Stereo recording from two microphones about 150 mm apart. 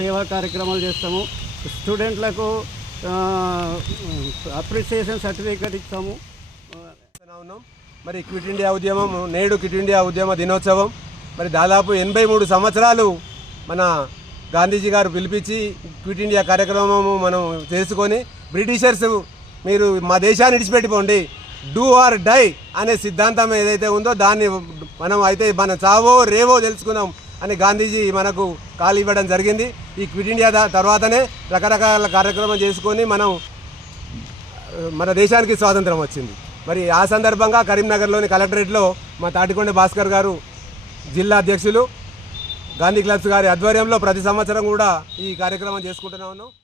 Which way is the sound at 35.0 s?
35° right (ahead or behind).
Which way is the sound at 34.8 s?
20° right (ahead or behind).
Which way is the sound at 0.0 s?
25° right (ahead or behind).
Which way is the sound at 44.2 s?
40° right (ahead or behind).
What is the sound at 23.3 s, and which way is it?
A man's voice, 35° right (ahead or behind).